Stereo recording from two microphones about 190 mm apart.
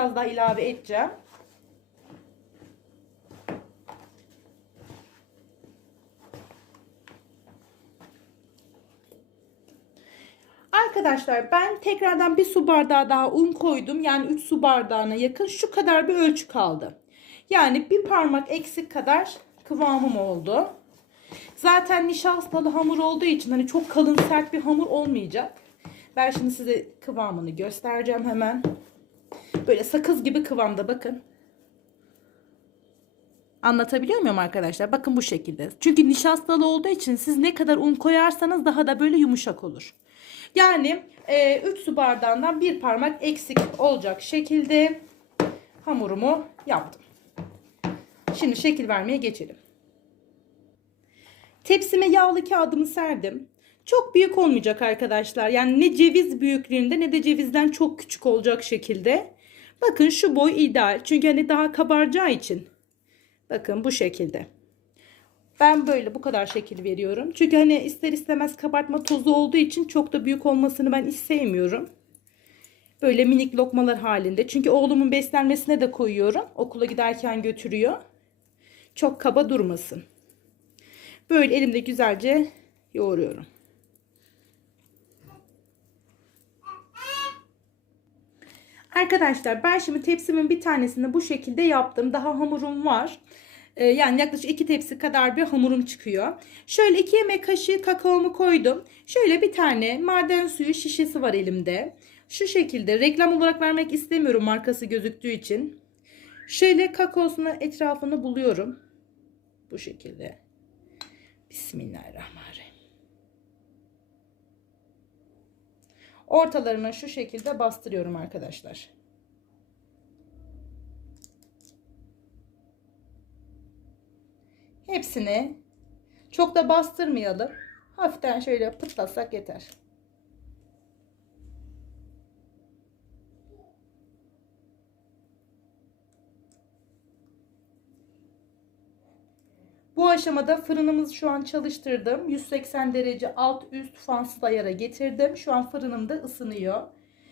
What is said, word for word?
Biraz daha ilave edeceğim. Arkadaşlar ben tekrardan bir su bardağı daha un koydum. Yani üç su bardağına yakın, şu kadar bir ölçü kaldı. Yani bir parmak eksik kadar kıvamım oldu. Zaten nişastalı hamur olduğu için hani çok kalın sert bir hamur olmayacak. Ben şimdi size kıvamını göstereceğim hemen. Böyle sakız gibi kıvamda, bakın. Anlatabiliyor muyum arkadaşlar? Bakın bu şekilde. Çünkü nişastalı olduğu için siz ne kadar un koyarsanız daha da böyle yumuşak olur. Yani e, üç su bardağından bir parmak eksik olacak şekilde hamurumu yaptım. Şimdi şekil vermeye geçelim. Tepsime yağlı kağıdımı serdim. Çok büyük olmayacak arkadaşlar. Yani ne ceviz büyüklüğünde ne de cevizden çok küçük olacak şekilde. Bakın şu boy ideal. Çünkü hani daha kabaracağı için. Bakın bu şekilde. Ben böyle bu kadar şekil veriyorum. Çünkü hani ister istemez kabartma tozu olduğu için çok da büyük olmasını ben hiç sevmiyorum. Böyle minik lokmalar halinde. Çünkü oğlumun beslenmesine de koyuyorum. Okula giderken götürüyor. Çok kaba durmasın. Böyle elimde güzelce yoğuruyorum. Arkadaşlar ben şimdi tepsimin bir tanesini bu şekilde yaptım. Daha hamurum var. Ee, yani yaklaşık iki tepsi kadar bir hamurum çıkıyor. Şöyle iki yemek kaşığı kakaomu koydum. Şöyle bir tane maden suyu şişesi var elimde. Şu şekilde, reklam olarak vermek istemiyorum markası gözüktüğü için. Şöyle kakaosunu etrafını buluyorum. Bu şekilde. Bismillahirrahmanirrahim. Ortalarına şu şekilde bastırıyorum arkadaşlar. Hepsini çok da bastırmayalım. Hafiften şöyle pıtlatsak yeter. Bu aşamada fırınımızı şu an çalıştırdım. yüz seksen derece alt üst fansız ayara getirdim. Şu an fırınımda ısınıyor.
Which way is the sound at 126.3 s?
55° left (ahead or behind).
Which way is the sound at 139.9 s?
55° left (ahead or behind).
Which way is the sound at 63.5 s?
40° left (ahead or behind).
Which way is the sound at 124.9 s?
55° left (ahead or behind).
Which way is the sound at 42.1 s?
45° left (ahead or behind).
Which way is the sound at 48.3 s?
45° left (ahead or behind).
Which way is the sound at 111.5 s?
55° left (ahead or behind).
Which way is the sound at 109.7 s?
50° left (ahead or behind).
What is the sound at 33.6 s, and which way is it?
A woman's voice, 60° left (ahead or behind).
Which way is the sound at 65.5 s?
45° left (ahead or behind).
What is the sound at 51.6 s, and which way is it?
A woman's voice, 40° left (ahead or behind).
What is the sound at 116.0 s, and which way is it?
A woman's voice, 55° left (ahead or behind).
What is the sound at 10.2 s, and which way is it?
A woman's voice, 40° left (ahead or behind).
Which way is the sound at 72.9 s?
45° left (ahead or behind).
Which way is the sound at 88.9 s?
10° left (ahead or behind).